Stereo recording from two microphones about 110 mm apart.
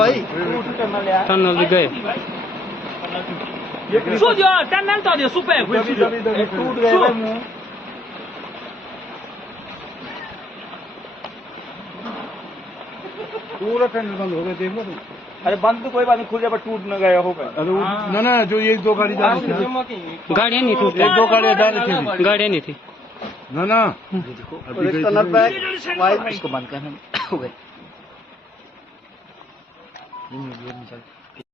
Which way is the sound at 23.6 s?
15° left (ahead or behind).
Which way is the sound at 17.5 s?
20° left (ahead or behind).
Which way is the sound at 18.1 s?
20° left (ahead or behind).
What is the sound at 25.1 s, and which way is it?
A man's voice, 5° left (ahead or behind).